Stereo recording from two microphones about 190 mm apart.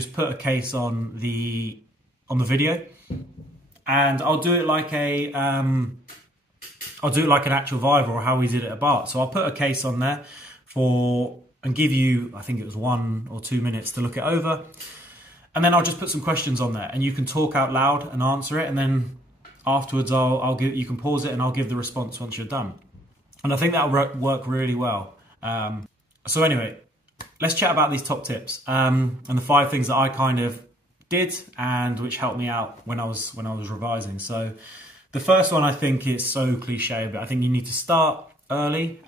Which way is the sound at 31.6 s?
10° right (ahead or behind).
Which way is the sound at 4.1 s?
10° right (ahead or behind).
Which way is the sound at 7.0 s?
10° right (ahead or behind).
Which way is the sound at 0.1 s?
5° right (ahead or behind).